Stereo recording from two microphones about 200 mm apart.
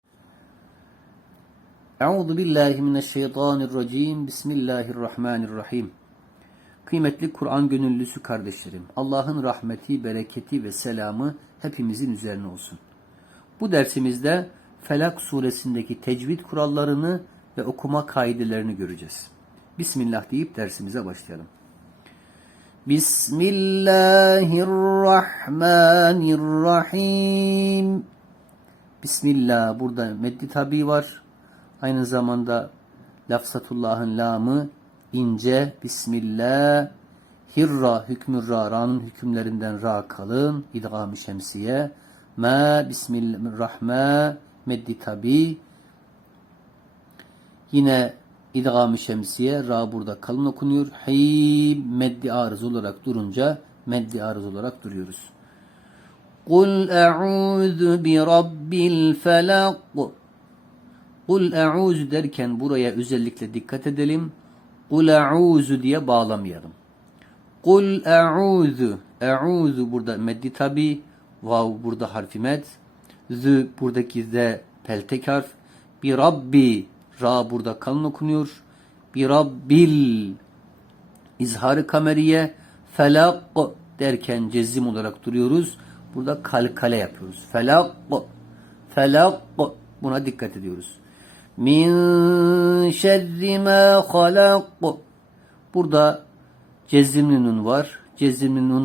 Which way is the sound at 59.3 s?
5° right (ahead or behind).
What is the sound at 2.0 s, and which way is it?
Speech, 15° right (ahead or behind).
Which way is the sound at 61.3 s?
Centre (ahead or behind).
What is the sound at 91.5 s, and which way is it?
Mantra, 10° right (ahead or behind).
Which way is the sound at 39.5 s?
15° right (ahead or behind).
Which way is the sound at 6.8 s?
10° right (ahead or behind).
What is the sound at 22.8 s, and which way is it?
Mantra, 10° right (ahead or behind).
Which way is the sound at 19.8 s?
10° right (ahead or behind).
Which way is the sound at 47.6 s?
20° right (ahead or behind).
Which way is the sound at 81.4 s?
5° right (ahead or behind).